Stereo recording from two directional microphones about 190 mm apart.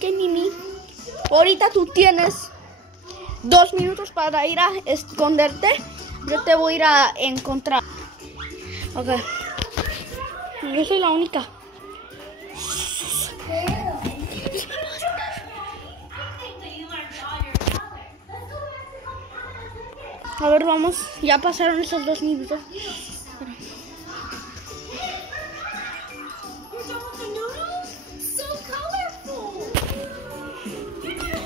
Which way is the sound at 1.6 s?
25° right (ahead or behind).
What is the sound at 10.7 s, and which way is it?
A child's voice, 25° right (ahead or behind).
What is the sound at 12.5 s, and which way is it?
Music, 20° right (ahead or behind).